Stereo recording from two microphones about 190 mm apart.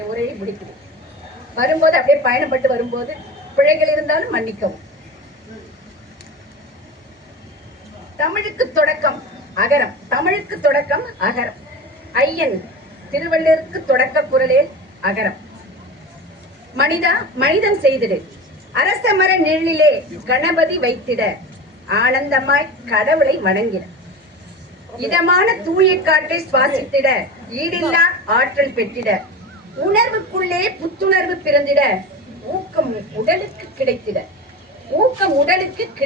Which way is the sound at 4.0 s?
45° right (ahead or behind).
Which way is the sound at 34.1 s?
45° right (ahead or behind).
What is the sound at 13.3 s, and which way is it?
A woman's voice, 50° right (ahead or behind).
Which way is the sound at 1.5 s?
45° right (ahead or behind).